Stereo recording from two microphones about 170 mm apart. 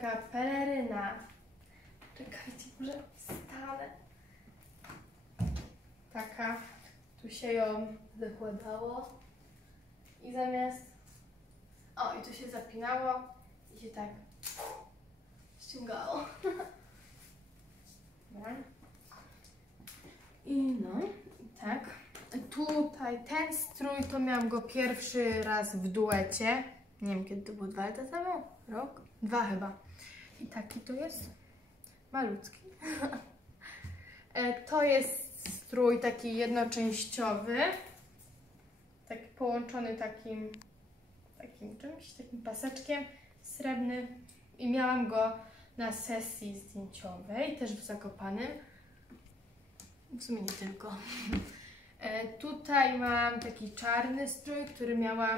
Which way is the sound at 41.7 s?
Centre (ahead or behind).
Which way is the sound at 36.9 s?
5° left (ahead or behind).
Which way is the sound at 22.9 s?
Centre (ahead or behind).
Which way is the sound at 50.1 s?
20° right (ahead or behind).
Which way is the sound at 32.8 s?
10° right (ahead or behind).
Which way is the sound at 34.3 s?
15° right (ahead or behind).